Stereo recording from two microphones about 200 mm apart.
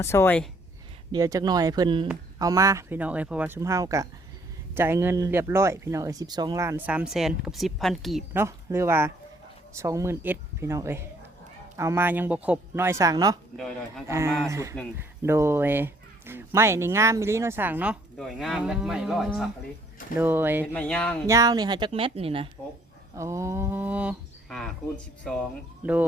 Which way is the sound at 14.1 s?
15° right (ahead or behind).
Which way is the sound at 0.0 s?
15° left (ahead or behind).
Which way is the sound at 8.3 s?
10° right (ahead or behind).